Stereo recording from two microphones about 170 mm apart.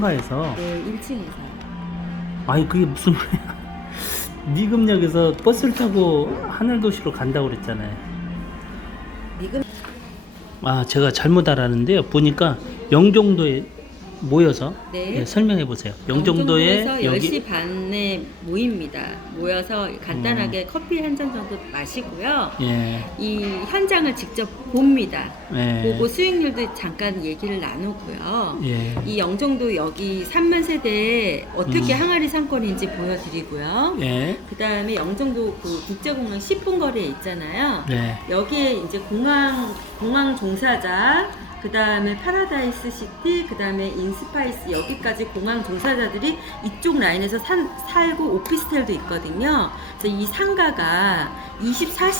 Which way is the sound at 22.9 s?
55° right (ahead or behind).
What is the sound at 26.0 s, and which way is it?
A woman's voice, 65° right (ahead or behind).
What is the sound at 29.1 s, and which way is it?
Speech, 70° right (ahead or behind).